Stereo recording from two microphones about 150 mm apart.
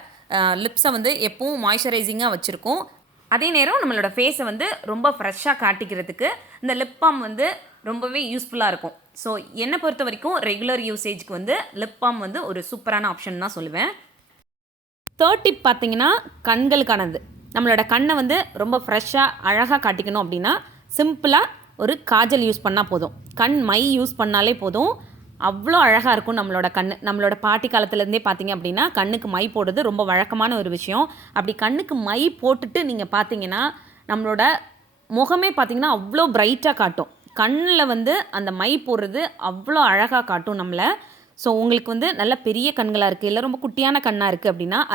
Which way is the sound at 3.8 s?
5° right (ahead or behind).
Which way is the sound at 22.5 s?
25° right (ahead or behind).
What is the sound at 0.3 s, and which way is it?
A woman's voice, 35° right (ahead or behind).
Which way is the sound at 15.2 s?
30° right (ahead or behind).